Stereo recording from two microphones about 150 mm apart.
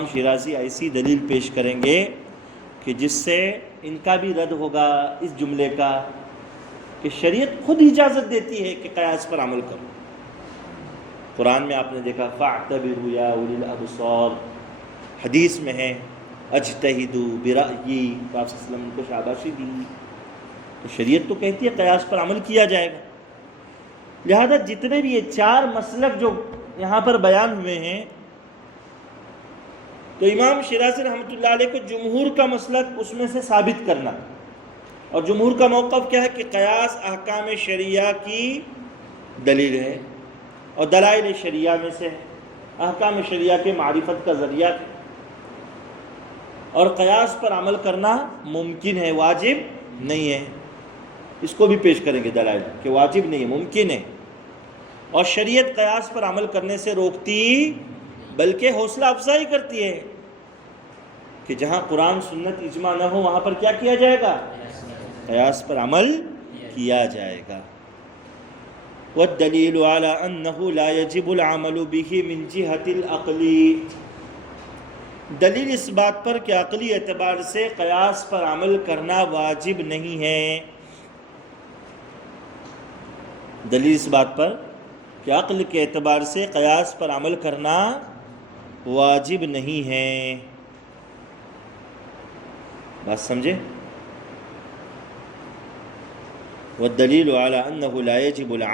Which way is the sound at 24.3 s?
55° right (ahead or behind).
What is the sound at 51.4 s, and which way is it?
A man's voice, 60° right (ahead or behind).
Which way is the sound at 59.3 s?
45° right (ahead or behind).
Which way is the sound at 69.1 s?
60° right (ahead or behind).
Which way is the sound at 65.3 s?
55° right (ahead or behind).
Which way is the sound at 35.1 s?
50° right (ahead or behind).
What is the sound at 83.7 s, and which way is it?
Speech, 50° right (ahead or behind).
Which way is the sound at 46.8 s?
60° right (ahead or behind).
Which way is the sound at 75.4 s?
60° right (ahead or behind).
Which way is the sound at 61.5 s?
55° right (ahead or behind).